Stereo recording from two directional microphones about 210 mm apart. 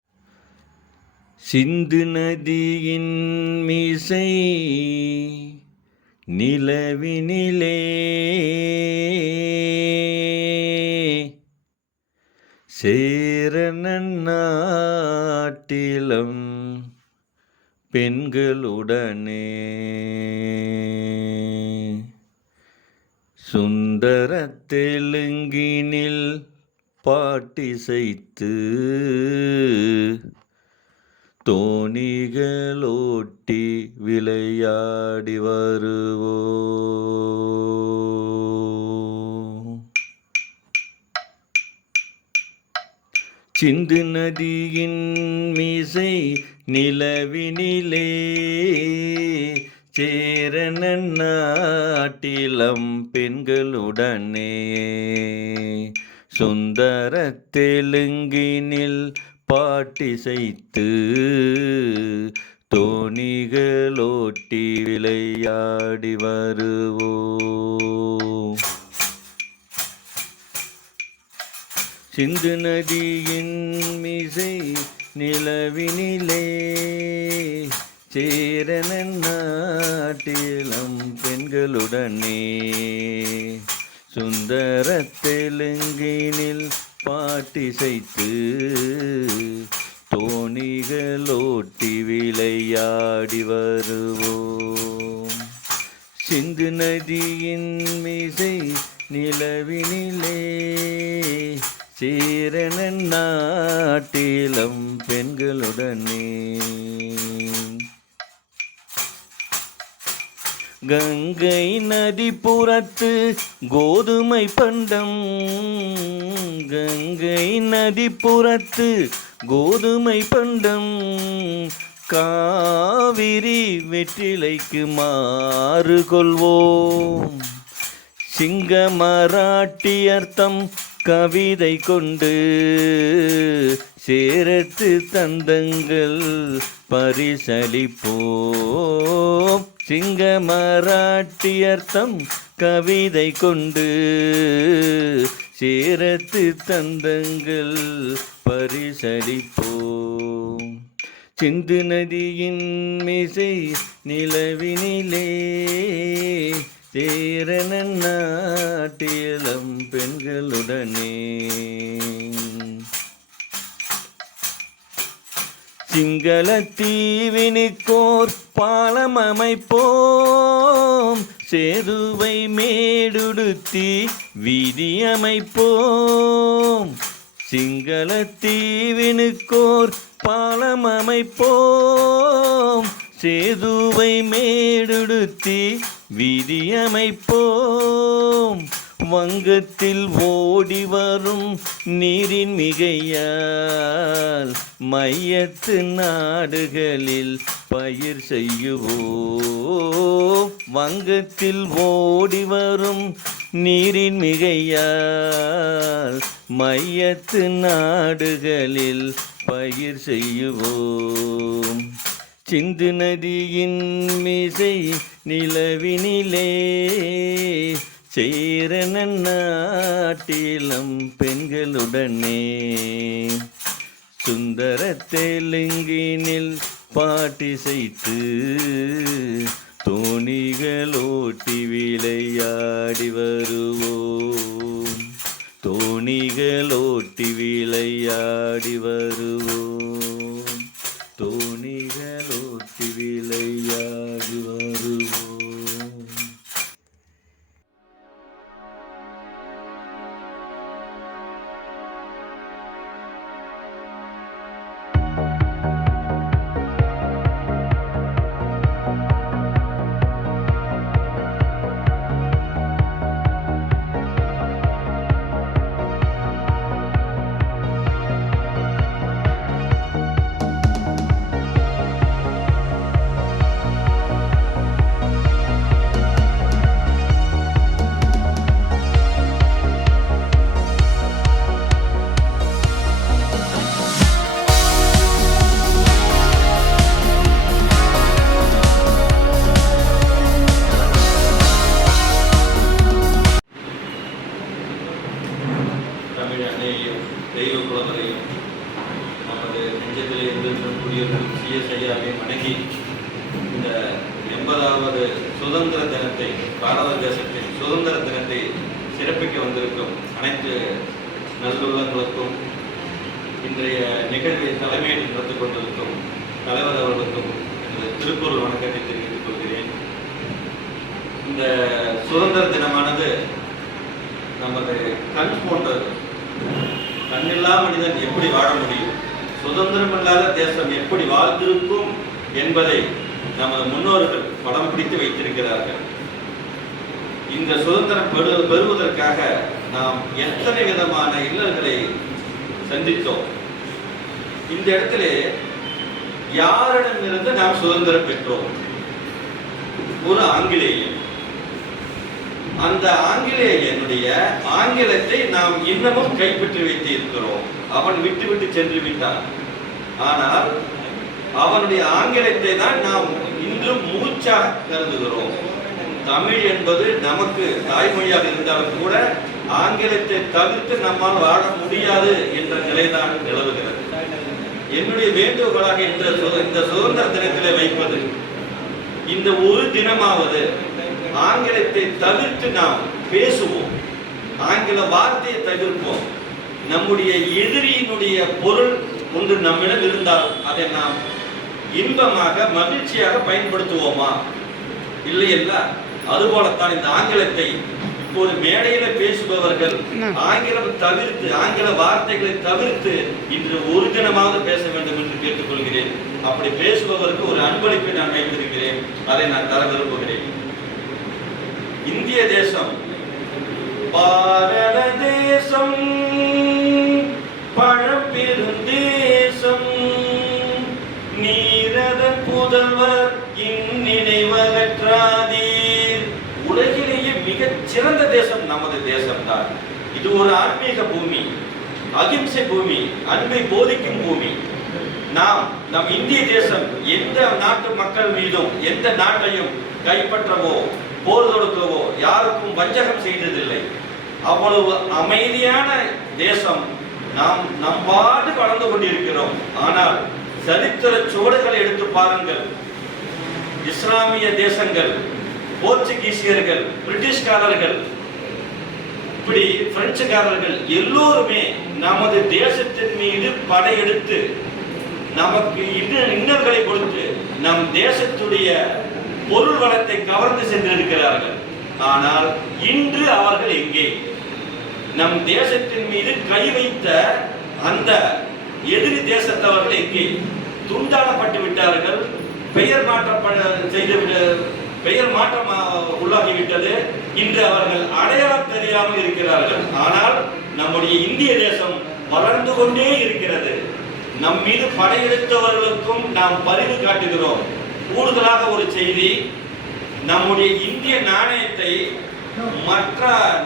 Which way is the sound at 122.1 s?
70° left (ahead or behind).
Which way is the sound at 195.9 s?
50° left (ahead or behind).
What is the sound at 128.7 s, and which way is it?
Music, 65° left (ahead or behind).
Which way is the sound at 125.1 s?
65° left (ahead or behind).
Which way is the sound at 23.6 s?
50° left (ahead or behind).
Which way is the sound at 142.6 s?
60° left (ahead or behind).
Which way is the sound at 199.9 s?
50° left (ahead or behind).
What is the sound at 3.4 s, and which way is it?
Mantra, 55° left (ahead or behind).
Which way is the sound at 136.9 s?
60° left (ahead or behind).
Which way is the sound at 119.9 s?
55° left (ahead or behind).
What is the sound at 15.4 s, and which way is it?
Mantra, 55° left (ahead or behind).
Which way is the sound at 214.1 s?
55° left (ahead or behind).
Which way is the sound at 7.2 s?
55° left (ahead or behind).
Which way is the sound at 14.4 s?
55° left (ahead or behind).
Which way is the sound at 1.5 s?
50° left (ahead or behind).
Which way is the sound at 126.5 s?
70° left (ahead or behind).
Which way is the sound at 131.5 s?
60° left (ahead or behind).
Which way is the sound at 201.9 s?
50° left (ahead or behind).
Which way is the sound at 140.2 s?
60° left (ahead or behind).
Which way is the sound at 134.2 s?
60° left (ahead or behind).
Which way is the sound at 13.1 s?
55° left (ahead or behind).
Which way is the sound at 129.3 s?
70° left (ahead or behind).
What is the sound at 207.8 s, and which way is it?
Music, 65° left (ahead or behind).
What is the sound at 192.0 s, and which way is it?
Music, 55° left (ahead or behind).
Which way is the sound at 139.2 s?
75° left (ahead or behind).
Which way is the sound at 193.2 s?
60° left (ahead or behind).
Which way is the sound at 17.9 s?
55° left (ahead or behind).